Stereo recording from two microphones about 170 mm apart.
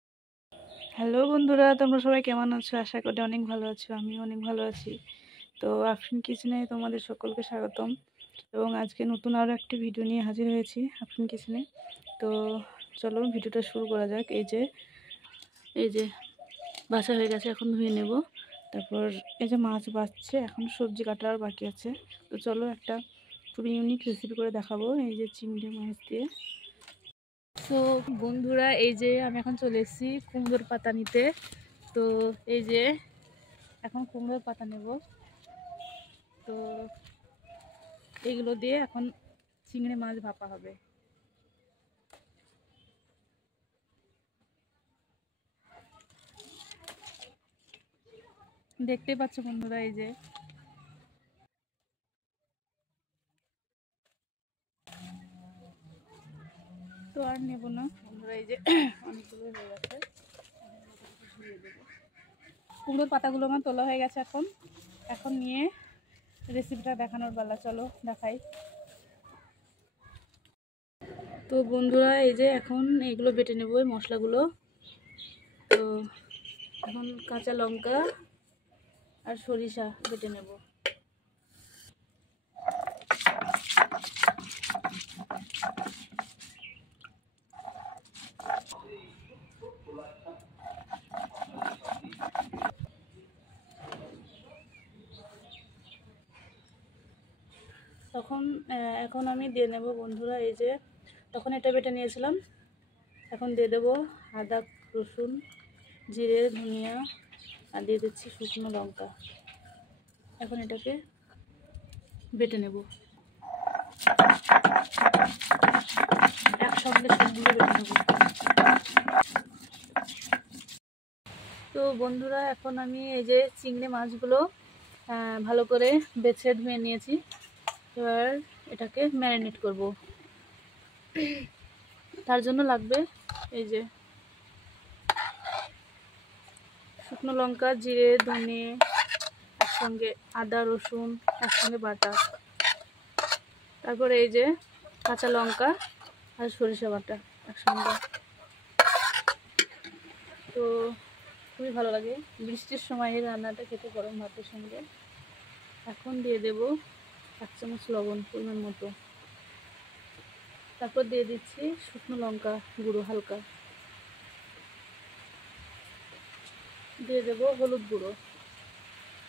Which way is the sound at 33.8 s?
55° left (ahead or behind).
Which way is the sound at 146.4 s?
15° right (ahead or behind).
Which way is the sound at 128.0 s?
15° right (ahead or behind).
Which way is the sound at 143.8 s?
10° right (ahead or behind).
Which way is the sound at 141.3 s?
20° left (ahead or behind).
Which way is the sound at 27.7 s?
60° left (ahead or behind).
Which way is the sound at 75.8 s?
65° left (ahead or behind).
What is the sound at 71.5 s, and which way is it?
Speech, 55° left (ahead or behind).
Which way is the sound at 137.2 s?
15° right (ahead or behind).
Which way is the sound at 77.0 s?
50° left (ahead or behind).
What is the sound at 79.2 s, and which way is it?
Speech, 55° left (ahead or behind).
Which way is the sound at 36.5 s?
70° left (ahead or behind).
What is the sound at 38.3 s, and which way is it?
Speech, 60° left (ahead or behind).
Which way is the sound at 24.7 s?
15° right (ahead or behind).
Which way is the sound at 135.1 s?
15° left (ahead or behind).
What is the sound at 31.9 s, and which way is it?
Speech, 90° left.